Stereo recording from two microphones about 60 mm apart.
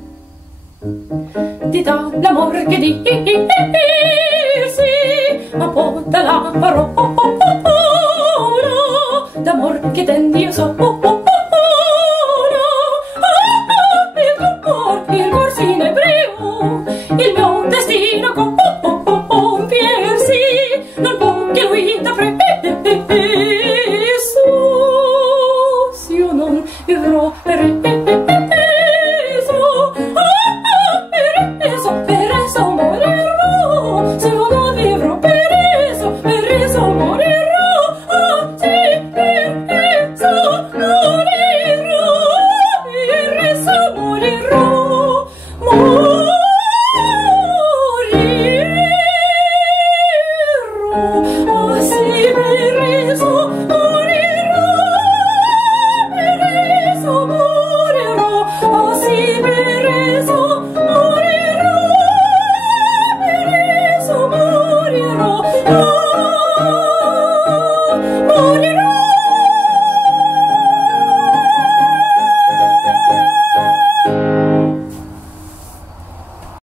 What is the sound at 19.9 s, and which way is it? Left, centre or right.
Music, right.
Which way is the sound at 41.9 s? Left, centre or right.
Right.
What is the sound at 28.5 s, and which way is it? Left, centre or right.
Music, right.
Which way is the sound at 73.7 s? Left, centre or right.
Right.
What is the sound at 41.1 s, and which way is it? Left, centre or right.
Music, right.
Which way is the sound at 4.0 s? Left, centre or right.
Right.